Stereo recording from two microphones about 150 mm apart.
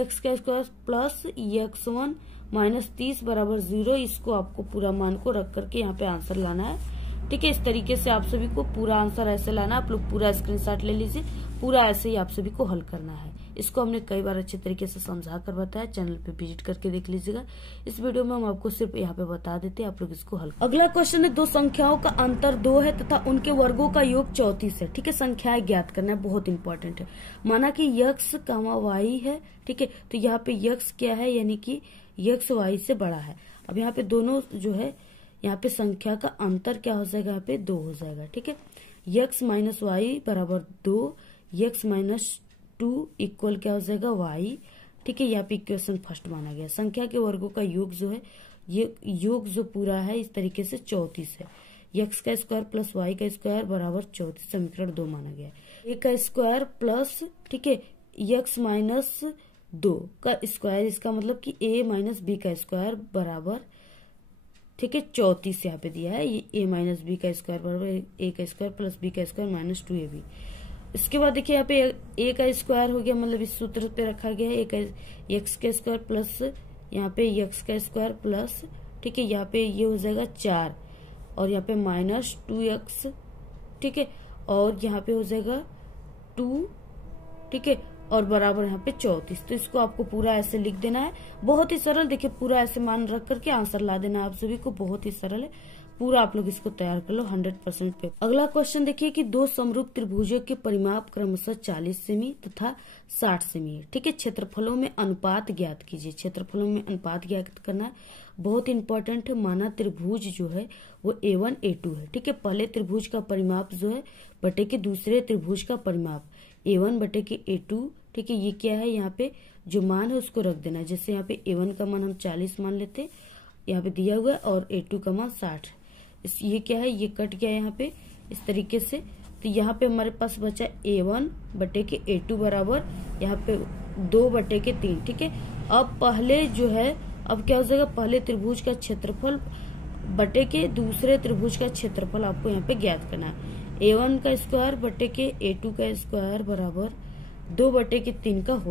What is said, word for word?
X का square plus x one minus तीस बराबर जीरो, इसको आपको पूरा मान को रख करके यहाँ पे आंसर लाना है। ठीक है, इस तरीके से आप सभी को पूरा आंसर ऐसे लाना है। आप लोग पूरा स्क्रीनशॉट ले लीजिए, पूरा ऐसे ही आप सभी को हल करना है। इसको हमने कई बार अच्छे तरीके से समझा कर बताया, चैनल पे विजिट करके देख लीजिएगा। इस वीडियो में हम आपको सिर्फ यहाँ पे बता देते हैं, आप लोग इसको हल। अगला क्वेश्चन है, दो संख्याओं का अंतर दो है तथा उनके वर्गों का योग चौतीस है। ठीक है, संख्याएं ज्ञात करना है, बहुत इंपॉर्टेंट है। माना कि यक्स कामा वाई है। ठीक है, तो यहाँ पे यक्स क्या है, यानी कि यक्स वाई से बड़ा है। अब यहाँ पे दोनों जो है, यहाँ पे संख्या का अंतर क्या हो जाएगा, यहाँ पे दो हो जाएगा। ठीक है, यक्स माइनस वाई बराबर दो, यक्स माइनस टू इक्वल क्या हो जाएगा वाई। ठीक है, यहाँ पे इक्वेशन फर्स्ट माना गया। संख्या के वर्गों का योग जो है, ये योग जो पूरा है इस तरीके से चौतीस है। यक्स का स्क्वायर प्लस वाई का स्क्वायर बराबर चौतीस, समीकरण दो माना गया। ए का स्क्वायर प्लस, ठीक है, यक्स माइनस दो का स्क्वायर, इसका मतलब कि ए माइनस बी का स्क्वायर बराबर, ठीक है, चौतीस यहाँ पे दिया है। ये ए माइनस बी का स्क्वायर बराबर ए का स्क्वायर प्लस बी का square minus two A B. इसके बाद देखिए यहाँ पे ए का स्क्वायर हो गया, मतलब इस सूत्र पे रखा गया है। ए का एक्स का स्क्वायर प्लस यहाँ पे एक्स का स्क्वायर प्लस, ठीक है, यहाँ पे ये हो जाएगा चार और यहाँ पे माइनस टू एक्स। ठीक है, और यहाँ पे हो जाएगा टू, ठीक है, और बराबर यहाँ पे चौतीस। तो इसको आपको पूरा ऐसे लिख देना है, बहुत ही सरल। देखिए पूरा ऐसे मान रख करके आंसर ला देना है आप सभी को, बहुत ही सरल है। पूरा आप लोग इसको तैयार कर लो हंड्रेड परसेंट पे। अगला क्वेश्चन देखिए कि दो समरूप त्रिभुजों के परिमाप क्रमशः चालीस सेमी तथा साठ सेमी है। ठीक है, क्षेत्रफलों में अनुपात ज्ञात कीजिए। क्षेत्रफलों में अनुपात ज्ञात करना है, बहुत इंपॉर्टेंट है। माना त्रिभुज जो है वो ए वन ए टू है। ठीक है, पहले त्रिभुज का परिमाप जो है बटे के दूसरे त्रिभुज का परिमाप ए वन बटे के ए टू। ठीक है, ये क्या है, यहाँ पे जो मान है उसको रख देना है। जैसे यहाँ पे ए वन का मान हम चालीस मान लेते, यहाँ पे दिया हुआ है, और ए टू का मान साठ। इस ये क्या है, ये कट गया यहाँ पे इस तरीके से। तो यहाँ पे हमारे पास बचा ए वन बटे के ए टू बराबर यहाँ पे दो बटे के तीन। ठीक है, अब पहले जो है, अब क्या हो जाएगा, पहले त्रिभुज का क्षेत्रफल बटे के दूसरे त्रिभुज का क्षेत्रफल आपको यहाँ पे ज्ञात करना है। ए वन का स्क्वायर बटे के ए टू का स्क्वायर बराबर दो बटे के तीन का होल।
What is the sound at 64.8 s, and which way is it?
A woman's voice, 55° left (ahead or behind).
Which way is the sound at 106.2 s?
60° left (ahead or behind).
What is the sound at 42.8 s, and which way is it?
Speech, 60° left (ahead or behind).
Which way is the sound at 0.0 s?
45° left (ahead or behind).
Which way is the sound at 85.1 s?
60° left (ahead or behind).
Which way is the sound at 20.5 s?
55° left (ahead or behind).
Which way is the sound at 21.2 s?
75° left (ahead or behind).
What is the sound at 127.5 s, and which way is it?
A woman's voice, 65° left (ahead or behind).